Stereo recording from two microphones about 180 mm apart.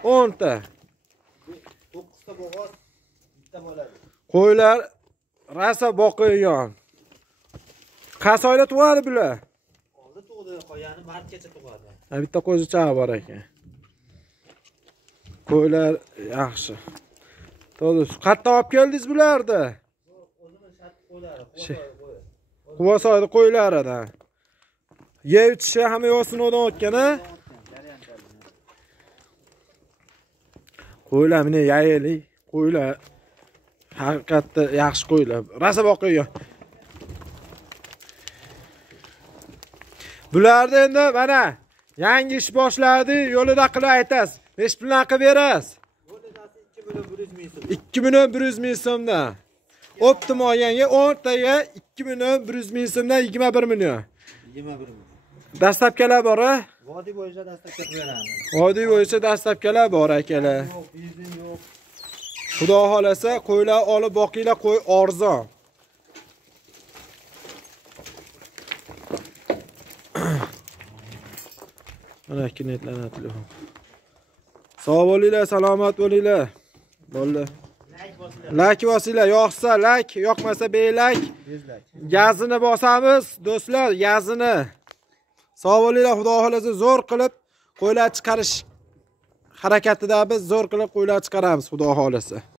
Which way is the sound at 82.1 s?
10° right (ahead or behind).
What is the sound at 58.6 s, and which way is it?
Speech, 5° right (ahead or behind).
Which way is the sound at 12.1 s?
10° right (ahead or behind).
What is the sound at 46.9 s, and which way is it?
Speech, 5° right (ahead or behind).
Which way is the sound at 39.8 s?
Centre (ahead or behind).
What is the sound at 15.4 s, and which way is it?
Speech, 5° right (ahead or behind).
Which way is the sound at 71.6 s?
10° left (ahead or behind).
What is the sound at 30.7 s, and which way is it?
Speech, 10° right (ahead or behind).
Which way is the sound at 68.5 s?
20° right (ahead or behind).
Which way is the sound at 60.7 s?
45° right (ahead or behind).